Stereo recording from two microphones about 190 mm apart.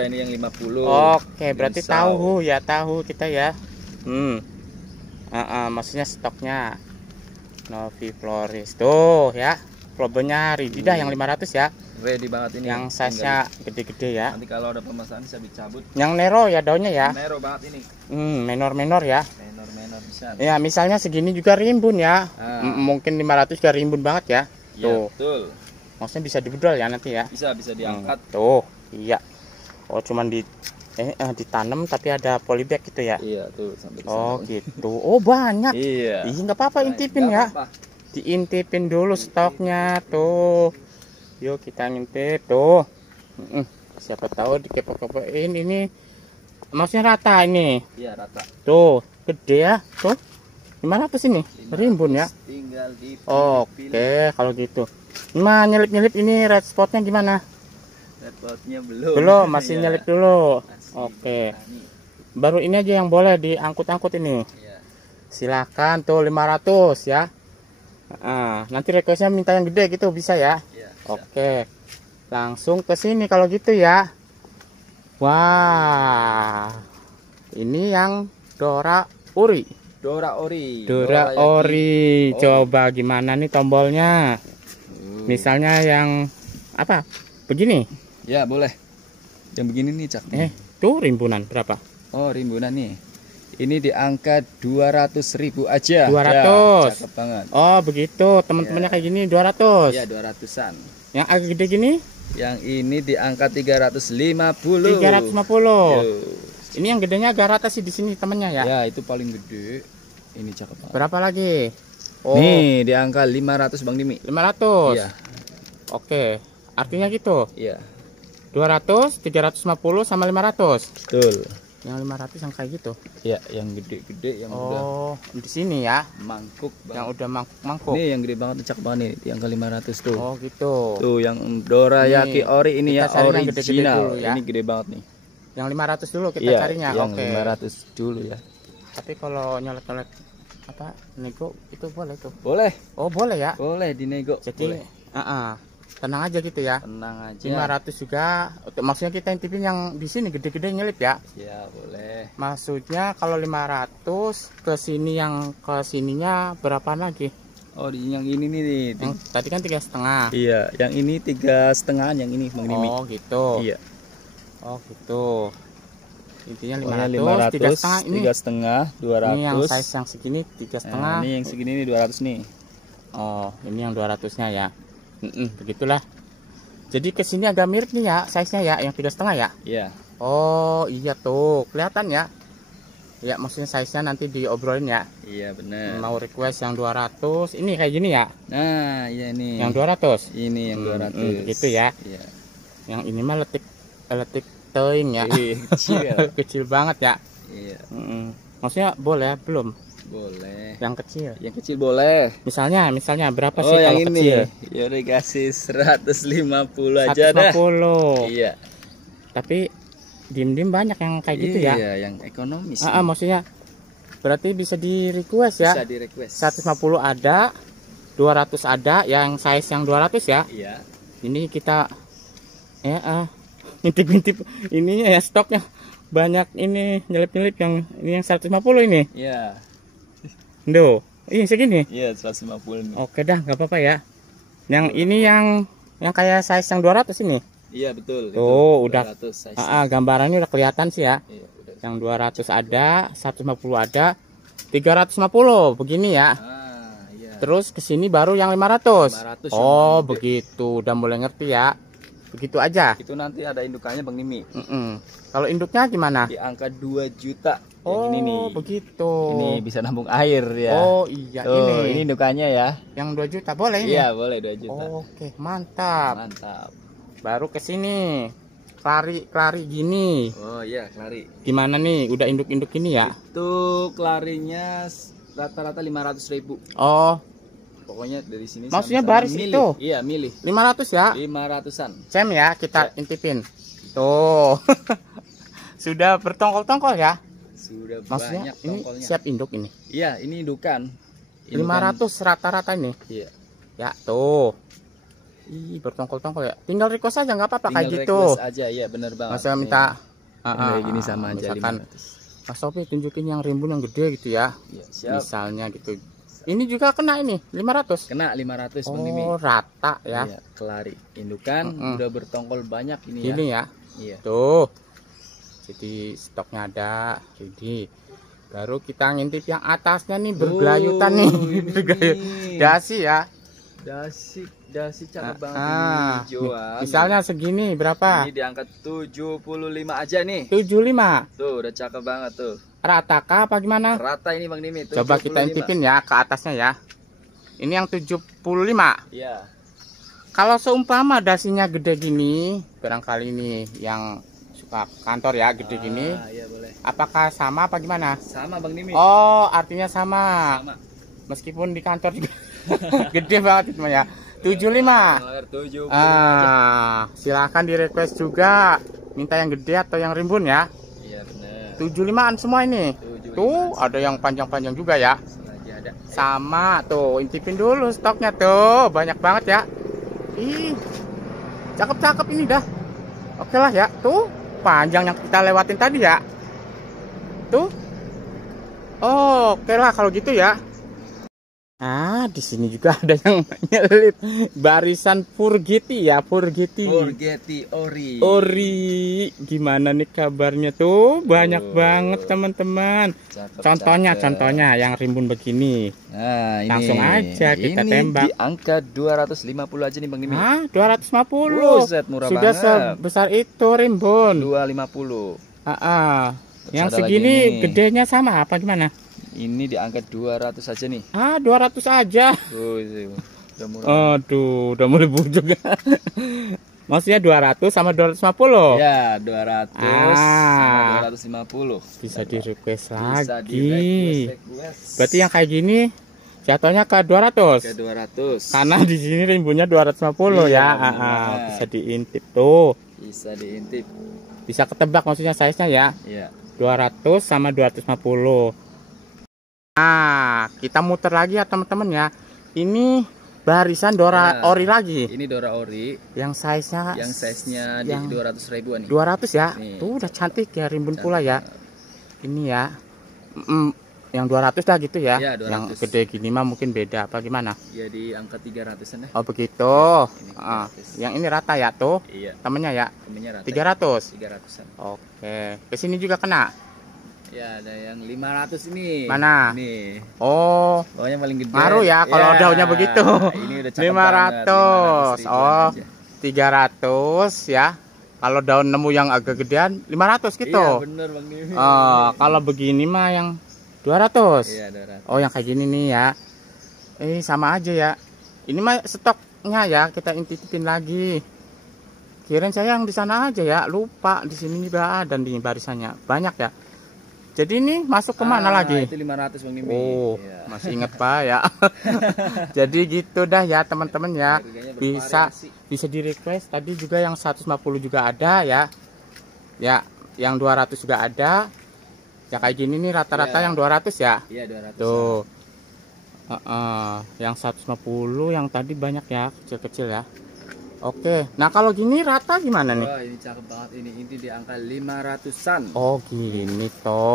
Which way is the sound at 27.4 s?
70° right (ahead or behind).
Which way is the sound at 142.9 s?
20° right (ahead or behind).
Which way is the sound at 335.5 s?
20° right (ahead or behind).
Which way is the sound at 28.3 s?
10° left (ahead or behind).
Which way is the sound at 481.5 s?
20° right (ahead or behind).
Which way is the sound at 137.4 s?
20° left (ahead or behind).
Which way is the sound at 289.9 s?
50° left (ahead or behind).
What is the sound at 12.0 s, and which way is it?
Speech, 70° right (ahead or behind).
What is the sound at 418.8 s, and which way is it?
Speech, 55° left (ahead or behind).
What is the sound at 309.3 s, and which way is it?
Speech, 20° right (ahead or behind).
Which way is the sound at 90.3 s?
45° right (ahead or behind).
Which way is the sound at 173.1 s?
25° right (ahead or behind).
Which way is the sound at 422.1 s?
30° right (ahead or behind).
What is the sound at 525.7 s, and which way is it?
Speech, 20° right (ahead or behind).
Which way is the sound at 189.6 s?
30° right (ahead or behind).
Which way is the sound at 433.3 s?
45° left (ahead or behind).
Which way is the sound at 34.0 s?
10° left (ahead or behind).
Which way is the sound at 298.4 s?
30° left (ahead or behind).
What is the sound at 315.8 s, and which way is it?
A man's voice, 25° right (ahead or behind).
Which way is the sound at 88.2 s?
55° left (ahead or behind).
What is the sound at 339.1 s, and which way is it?
Speech, 25° right (ahead or behind).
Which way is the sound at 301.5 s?
25° right (ahead or behind).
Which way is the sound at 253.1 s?
20° left (ahead or behind).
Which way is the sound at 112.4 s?
60° left (ahead or behind).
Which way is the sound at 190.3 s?
45° left (ahead or behind).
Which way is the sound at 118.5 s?
35° right (ahead or behind).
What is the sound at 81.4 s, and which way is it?
Speech, 35° right (ahead or behind).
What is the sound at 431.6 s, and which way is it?
Speech, 30° right (ahead or behind).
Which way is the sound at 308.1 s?
55° left (ahead or behind).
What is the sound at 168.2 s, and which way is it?
Speech, 30° left (ahead or behind).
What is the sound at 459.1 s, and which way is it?
Speech, 15° right (ahead or behind).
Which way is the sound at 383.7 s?
10° right (ahead or behind).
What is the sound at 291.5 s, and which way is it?
Speech, 20° right (ahead or behind).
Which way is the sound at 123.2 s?
30° left (ahead or behind).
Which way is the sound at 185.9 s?
20° right (ahead or behind).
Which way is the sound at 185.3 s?
55° left (ahead or behind).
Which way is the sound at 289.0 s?
20° right (ahead or behind).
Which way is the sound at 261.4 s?
20° left (ahead or behind).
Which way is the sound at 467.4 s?
55° right (ahead or behind).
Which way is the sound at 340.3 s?
5° right (ahead or behind).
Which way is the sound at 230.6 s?
50° right (ahead or behind).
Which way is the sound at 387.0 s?
60° left (ahead or behind).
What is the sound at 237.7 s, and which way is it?
Speech, 45° left (ahead or behind).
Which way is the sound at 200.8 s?
15° right (ahead or behind).